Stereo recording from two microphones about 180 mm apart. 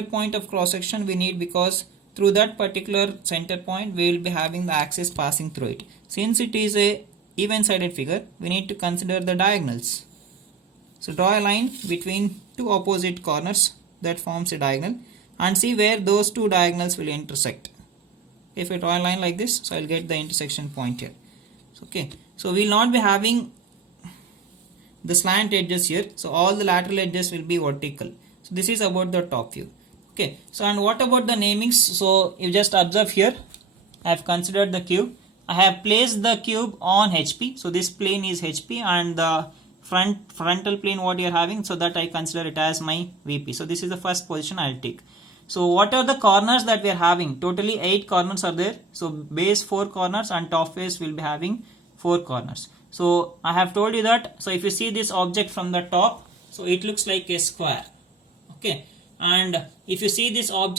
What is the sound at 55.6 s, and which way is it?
Speech, 30° right (ahead or behind).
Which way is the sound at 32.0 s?
40° right (ahead or behind).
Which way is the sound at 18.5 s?
50° right (ahead or behind).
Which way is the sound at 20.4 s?
55° right (ahead or behind).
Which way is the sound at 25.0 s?
55° right (ahead or behind).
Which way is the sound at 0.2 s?
55° right (ahead or behind).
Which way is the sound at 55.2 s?
15° right (ahead or behind).